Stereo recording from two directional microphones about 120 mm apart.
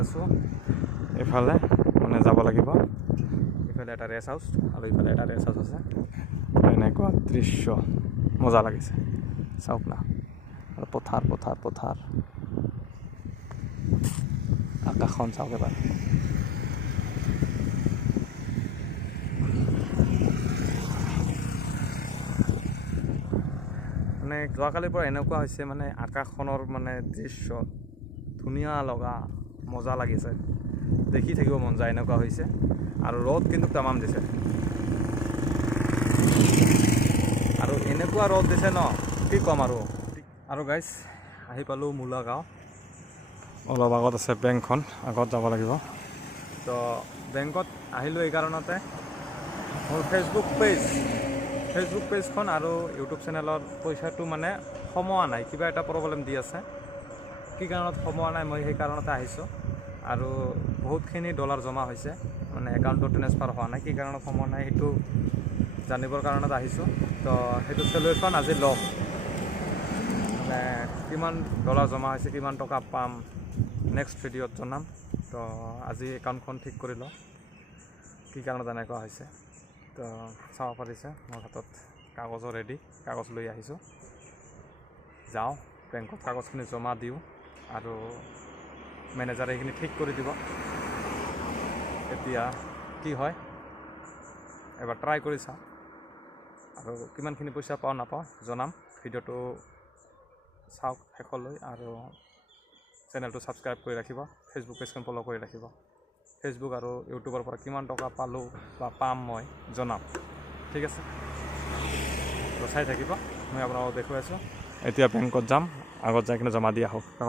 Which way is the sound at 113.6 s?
10° left (ahead or behind).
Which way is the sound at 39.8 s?
35° left (ahead or behind).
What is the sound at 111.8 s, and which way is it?
Vehicle, 90° left.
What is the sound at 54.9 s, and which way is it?
A man's voice, 15° left (ahead or behind).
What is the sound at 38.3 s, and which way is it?
Speech, 40° left (ahead or behind).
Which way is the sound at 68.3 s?
25° left (ahead or behind).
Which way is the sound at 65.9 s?
25° left (ahead or behind).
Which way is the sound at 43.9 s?
Centre (ahead or behind).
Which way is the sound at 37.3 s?
90° left.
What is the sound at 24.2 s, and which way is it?
Speech, 20° left (ahead or behind).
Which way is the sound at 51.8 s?
25° left (ahead or behind).